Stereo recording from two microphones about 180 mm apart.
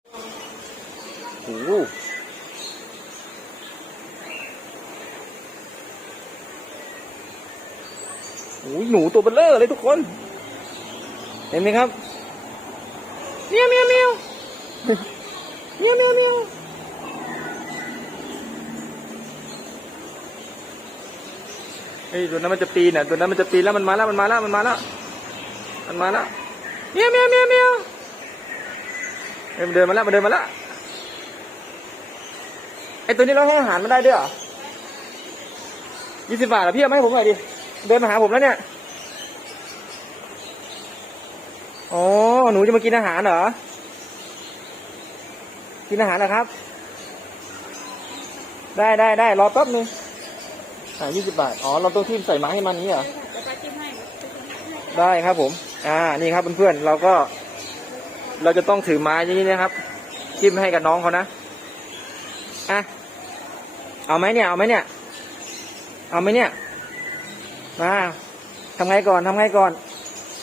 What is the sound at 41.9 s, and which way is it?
Speech, 5° left (ahead or behind).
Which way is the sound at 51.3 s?
20° left (ahead or behind).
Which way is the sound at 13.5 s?
Centre (ahead or behind).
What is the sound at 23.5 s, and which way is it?
Speech, centre (ahead or behind).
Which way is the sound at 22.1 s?
Centre (ahead or behind).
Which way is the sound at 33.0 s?
5° right (ahead or behind).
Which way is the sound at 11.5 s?
Centre (ahead or behind).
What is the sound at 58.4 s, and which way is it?
Speech, centre (ahead or behind).